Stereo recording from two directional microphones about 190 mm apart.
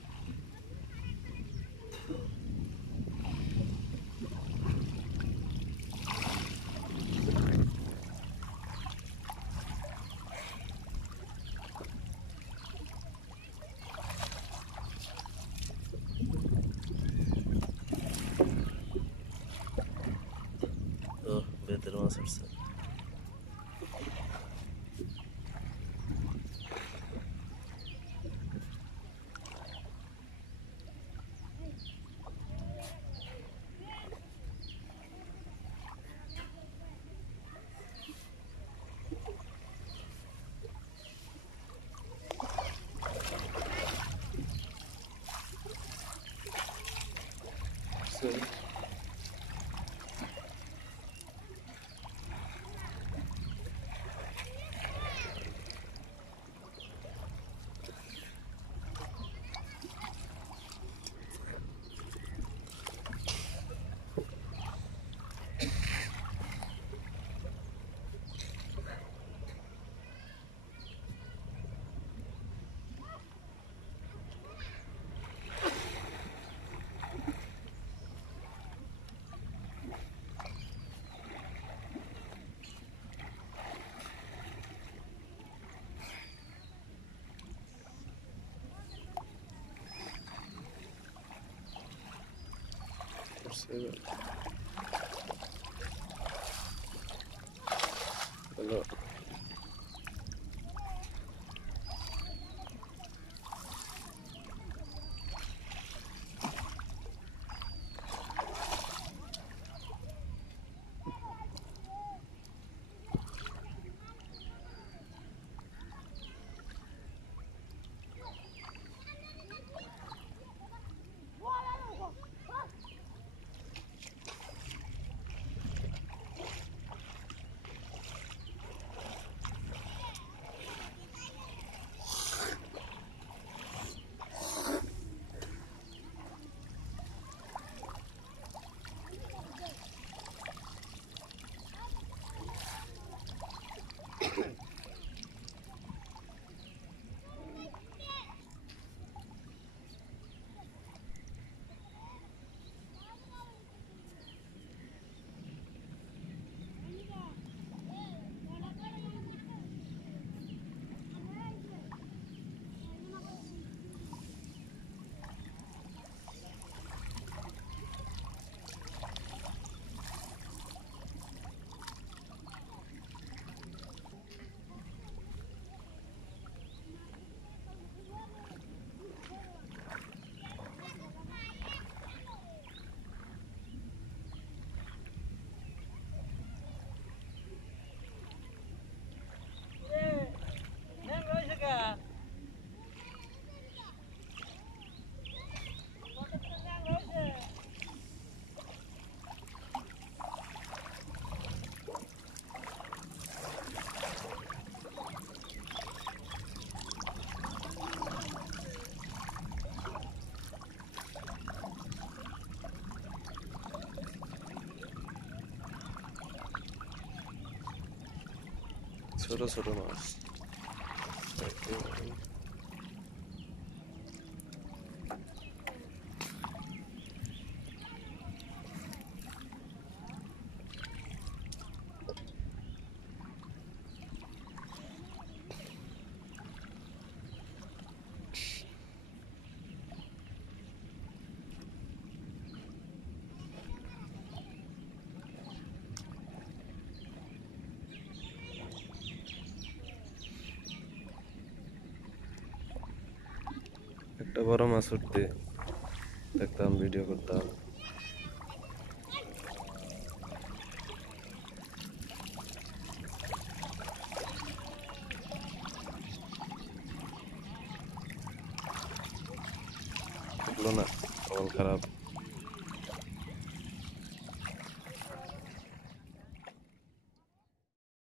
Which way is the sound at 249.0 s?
35° left (ahead or behind).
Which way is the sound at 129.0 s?
40° left (ahead or behind).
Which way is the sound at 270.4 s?
35° left (ahead or behind).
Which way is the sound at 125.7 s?
45° left (ahead or behind).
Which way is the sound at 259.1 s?
45° left (ahead or behind).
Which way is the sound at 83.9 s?
60° left (ahead or behind).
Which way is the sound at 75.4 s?
65° left (ahead or behind).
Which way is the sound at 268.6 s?
25° left (ahead or behind).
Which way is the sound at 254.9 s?
5° left (ahead or behind).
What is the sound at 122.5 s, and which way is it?
Duck, 30° right (ahead or behind).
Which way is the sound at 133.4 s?
30° left (ahead or behind).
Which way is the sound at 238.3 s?
Centre (ahead or behind).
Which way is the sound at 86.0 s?
60° left (ahead or behind).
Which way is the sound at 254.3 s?
5° left (ahead or behind).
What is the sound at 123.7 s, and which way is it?
Trickle, 45° left (ahead or behind).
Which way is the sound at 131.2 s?
40° left (ahead or behind).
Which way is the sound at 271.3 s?
Centre (ahead or behind).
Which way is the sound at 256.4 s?
5° left (ahead or behind).